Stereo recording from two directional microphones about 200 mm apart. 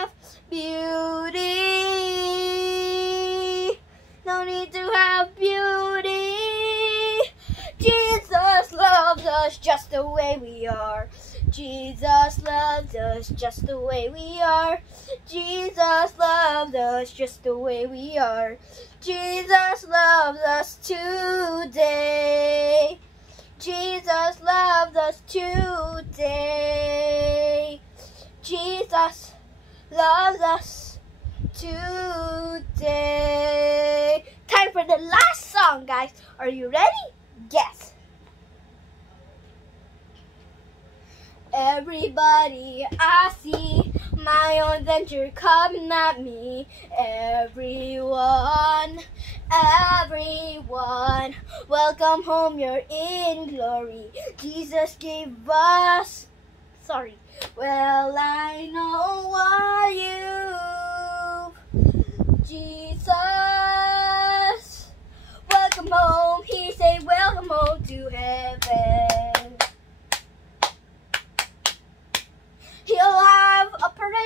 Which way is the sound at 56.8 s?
5° left (ahead or behind).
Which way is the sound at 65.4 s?
10° left (ahead or behind).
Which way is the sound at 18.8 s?
5° left (ahead or behind).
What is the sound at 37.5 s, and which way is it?
A child's voice, 5° left (ahead or behind).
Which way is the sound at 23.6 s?
5° left (ahead or behind).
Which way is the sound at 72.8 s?
15° left (ahead or behind).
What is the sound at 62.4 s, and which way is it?
Female singing, 15° left (ahead or behind).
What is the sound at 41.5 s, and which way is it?
Child singing, 10° left (ahead or behind).